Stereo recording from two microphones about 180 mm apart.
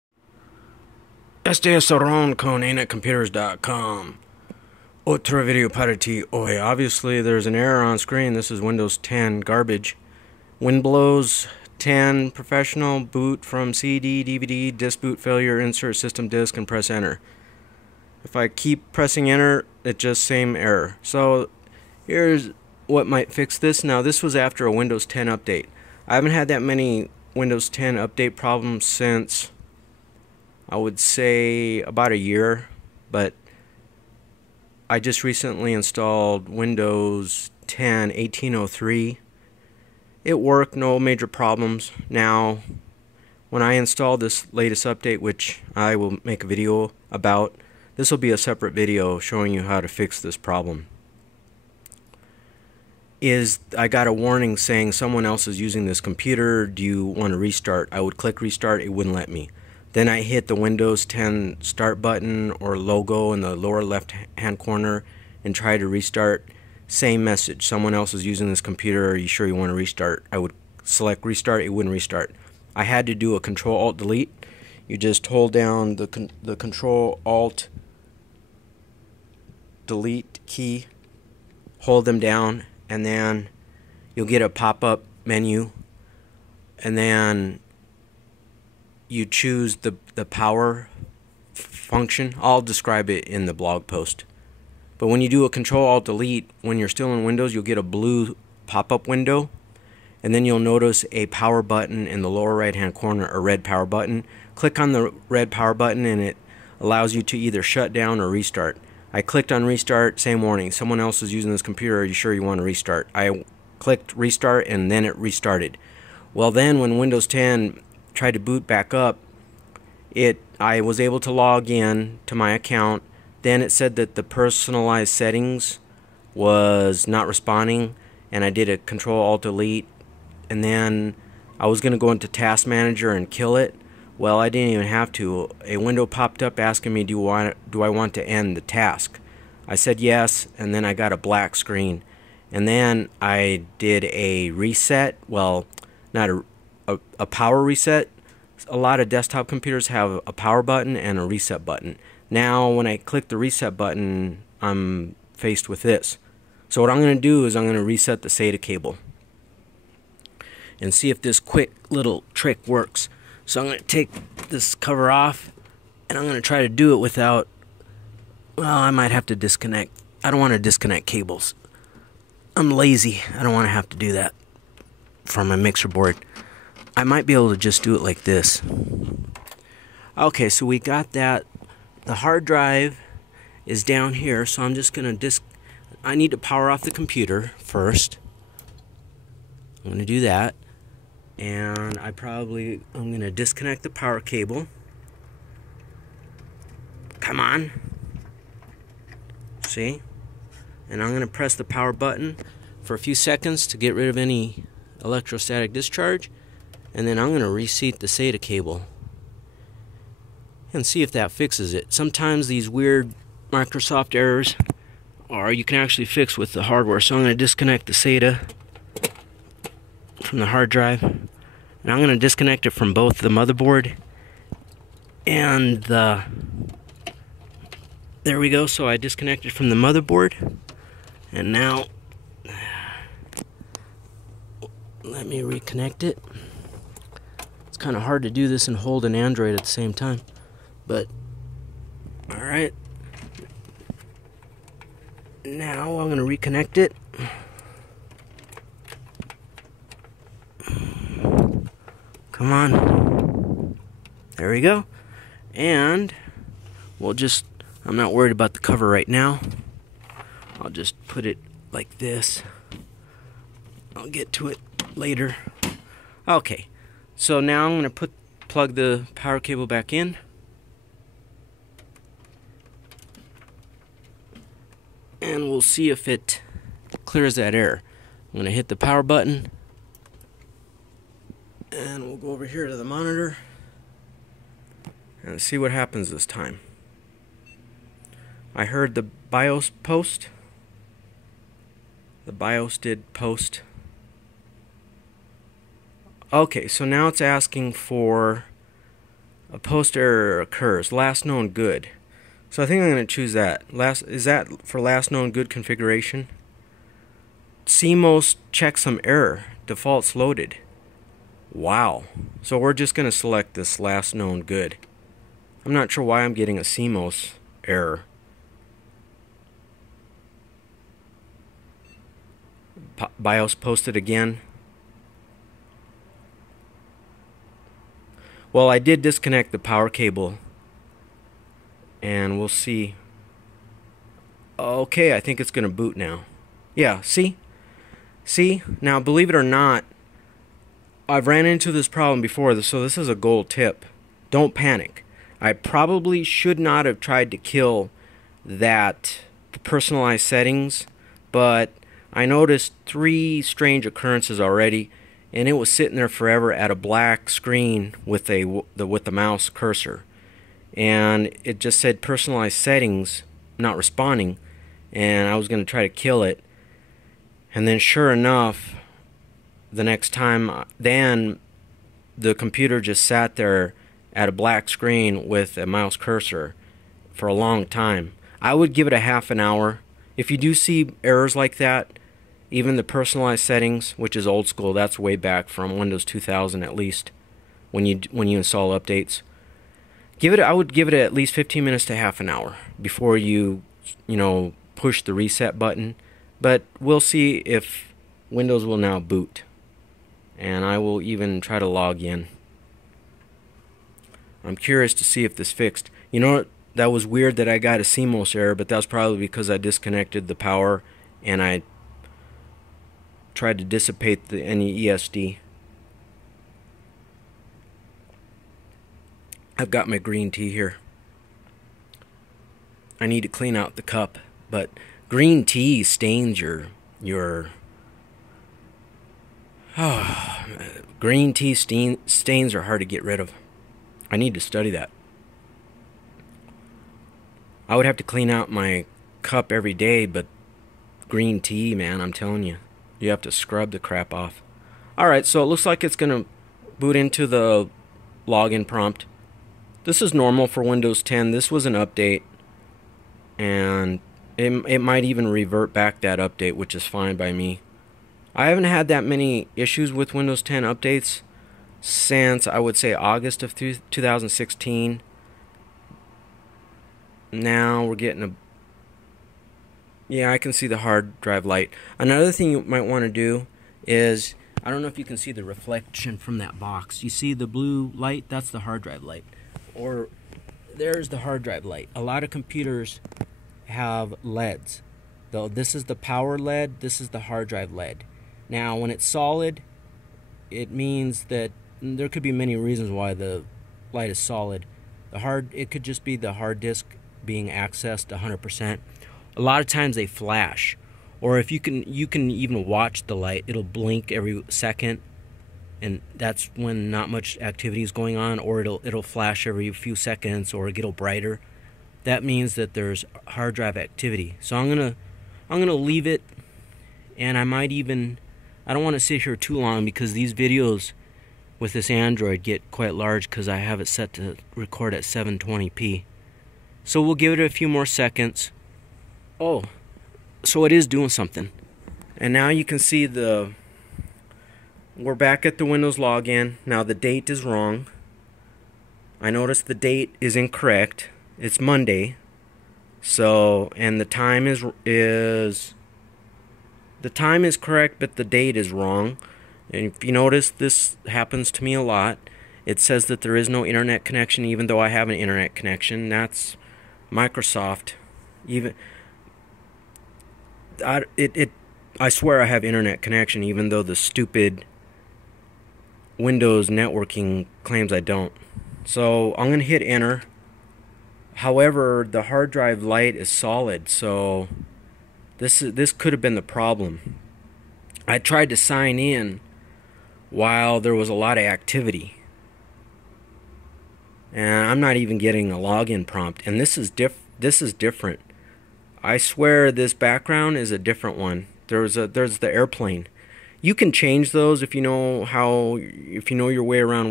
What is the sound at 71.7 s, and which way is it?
Speech, 10° left (ahead or behind).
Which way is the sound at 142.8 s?
5° left (ahead or behind).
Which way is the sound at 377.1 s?
Centre (ahead or behind).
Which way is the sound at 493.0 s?
15° left (ahead or behind).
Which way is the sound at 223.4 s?
50° left (ahead or behind).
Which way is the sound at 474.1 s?
Centre (ahead or behind).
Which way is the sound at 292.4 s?
10° left (ahead or behind).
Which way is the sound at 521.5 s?
Centre (ahead or behind).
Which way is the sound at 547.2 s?
Centre (ahead or behind).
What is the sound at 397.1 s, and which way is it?
Speech, 5° left (ahead or behind).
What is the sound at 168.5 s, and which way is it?
Speech, 30° left (ahead or behind).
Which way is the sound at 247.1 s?
15° left (ahead or behind).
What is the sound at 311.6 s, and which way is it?
Speech, 10° left (ahead or behind).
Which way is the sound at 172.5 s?
25° left (ahead or behind).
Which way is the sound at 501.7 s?
15° right (ahead or behind).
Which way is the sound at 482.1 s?
15° left (ahead or behind).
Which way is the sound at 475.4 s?
20° left (ahead or behind).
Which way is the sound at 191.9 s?
25° right (ahead or behind).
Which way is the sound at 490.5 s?
10° right (ahead or behind).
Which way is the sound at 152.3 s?
10° right (ahead or behind).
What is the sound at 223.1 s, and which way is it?
Speech, 35° left (ahead or behind).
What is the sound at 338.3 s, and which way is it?
Speech, 10° left (ahead or behind).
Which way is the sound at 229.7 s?
55° left (ahead or behind).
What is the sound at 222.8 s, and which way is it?
Speech, 65° left (ahead or behind).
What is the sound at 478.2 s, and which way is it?
Speech, 10° left (ahead or behind).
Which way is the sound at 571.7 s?
30° left (ahead or behind).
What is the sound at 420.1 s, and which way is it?
Speech, 5° left (ahead or behind).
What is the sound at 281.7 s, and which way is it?
Speech, 25° left (ahead or behind).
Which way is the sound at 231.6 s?
30° left (ahead or behind).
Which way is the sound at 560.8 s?
5° left (ahead or behind).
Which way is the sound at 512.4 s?
10° left (ahead or behind).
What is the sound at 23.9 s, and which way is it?
Speech, 15° left (ahead or behind).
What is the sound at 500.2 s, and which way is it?
Speech, 5° left (ahead or behind).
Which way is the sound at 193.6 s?
5° left (ahead or behind).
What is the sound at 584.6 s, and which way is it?
Speech, centre (ahead or behind).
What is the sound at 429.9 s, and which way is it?
Speech, 5° left (ahead or behind).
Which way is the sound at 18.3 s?
15° left (ahead or behind).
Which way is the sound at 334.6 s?
5° left (ahead or behind).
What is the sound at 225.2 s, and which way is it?
Speech, 30° left (ahead or behind).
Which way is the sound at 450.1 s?
5° right (ahead or behind).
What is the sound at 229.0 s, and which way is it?
Speech, 15° left (ahead or behind).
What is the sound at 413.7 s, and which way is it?
Speech, centre (ahead or behind).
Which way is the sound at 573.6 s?
15° left (ahead or behind).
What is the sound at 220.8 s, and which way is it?
Speech, 40° left (ahead or behind).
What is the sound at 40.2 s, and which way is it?
Speech, 15° left (ahead or behind).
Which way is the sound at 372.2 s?
5° left (ahead or behind).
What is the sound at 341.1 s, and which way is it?
Speech, 5° left (ahead or behind).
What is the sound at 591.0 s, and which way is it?
Speech, 15° left (ahead or behind).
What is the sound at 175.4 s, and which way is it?
Speech, 35° left (ahead or behind).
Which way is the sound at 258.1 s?
40° left (ahead or behind).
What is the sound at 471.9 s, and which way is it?
Speech, 25° left (ahead or behind).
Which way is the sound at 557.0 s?
10° left (ahead or behind).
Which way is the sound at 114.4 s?
5° left (ahead or behind).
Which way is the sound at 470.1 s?
35° left (ahead or behind).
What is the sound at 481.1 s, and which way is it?
Speech, 25° left (ahead or behind).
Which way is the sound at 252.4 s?
40° left (ahead or behind).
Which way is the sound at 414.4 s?
15° right (ahead or behind).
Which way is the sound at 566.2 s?
5° left (ahead or behind).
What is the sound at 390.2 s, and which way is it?
Speech, centre (ahead or behind).